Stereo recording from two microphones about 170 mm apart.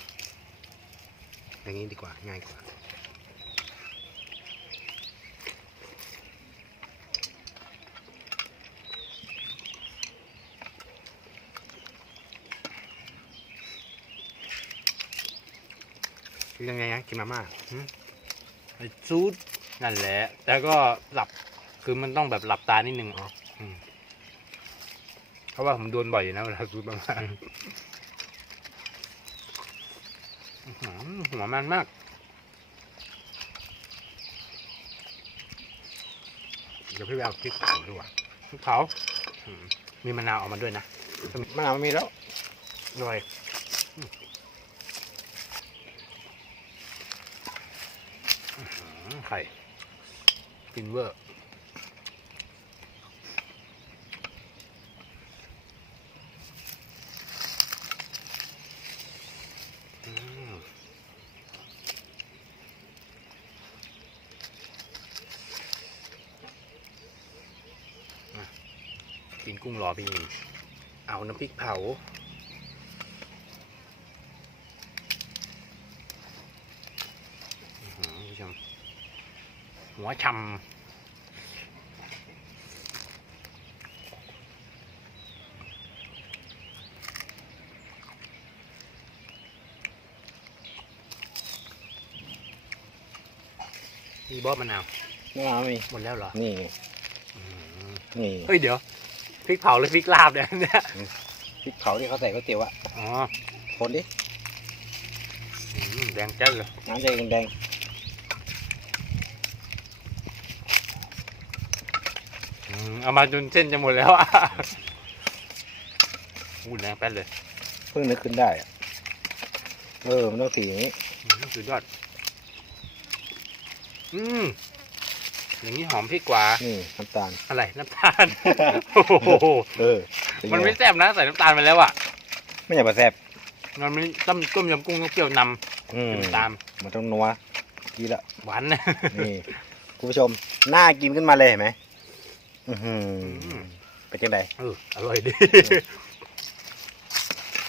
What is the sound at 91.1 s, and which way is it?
Biting, 35° right (ahead or behind).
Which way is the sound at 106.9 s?
45° left (ahead or behind).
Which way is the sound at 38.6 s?
15° right (ahead or behind).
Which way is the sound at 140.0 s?
25° left (ahead or behind).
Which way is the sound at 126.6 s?
Centre (ahead or behind).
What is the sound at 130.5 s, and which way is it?
Speech, 10° right (ahead or behind).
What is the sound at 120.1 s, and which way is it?
Speech, 15° left (ahead or behind).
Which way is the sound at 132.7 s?
15° left (ahead or behind).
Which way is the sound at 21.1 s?
15° right (ahead or behind).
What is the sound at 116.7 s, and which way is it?
Speech, 15° right (ahead or behind).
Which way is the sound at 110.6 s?
35° left (ahead or behind).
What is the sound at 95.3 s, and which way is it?
Speech, 40° right (ahead or behind).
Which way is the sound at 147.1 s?
20° left (ahead or behind).